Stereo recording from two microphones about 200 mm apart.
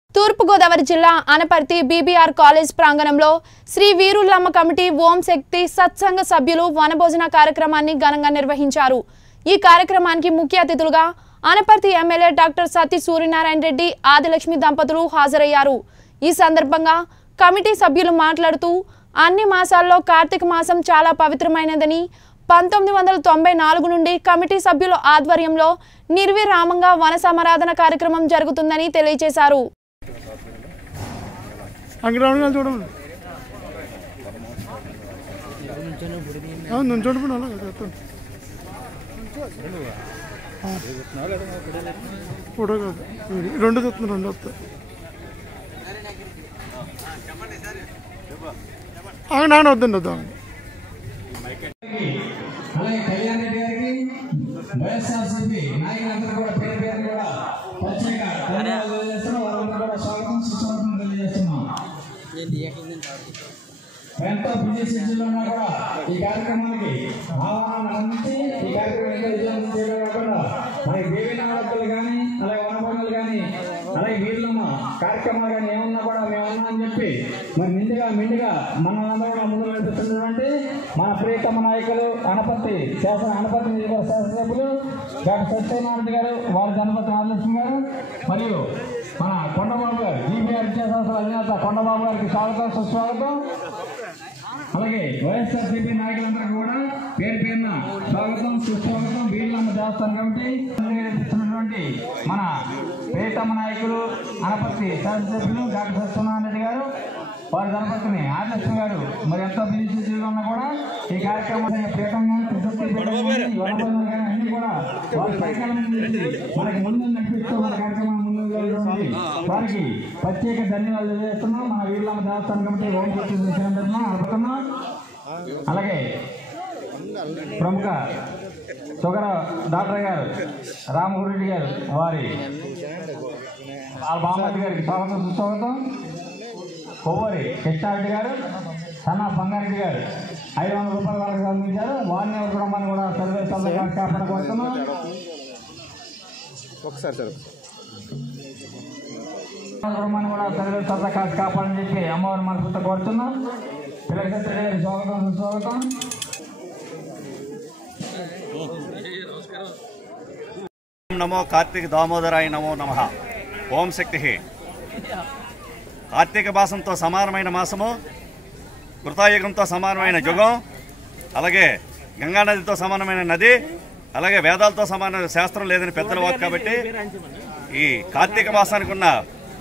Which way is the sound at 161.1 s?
Centre (ahead or behind).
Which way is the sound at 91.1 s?
25° left (ahead or behind).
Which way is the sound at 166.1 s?
Centre (ahead or behind).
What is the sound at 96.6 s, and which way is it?
A man's voice, 50° left (ahead or behind).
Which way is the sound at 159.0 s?
65° right (ahead or behind).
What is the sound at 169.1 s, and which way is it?
A man's voice, centre (ahead or behind).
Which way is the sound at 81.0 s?
45° left (ahead or behind).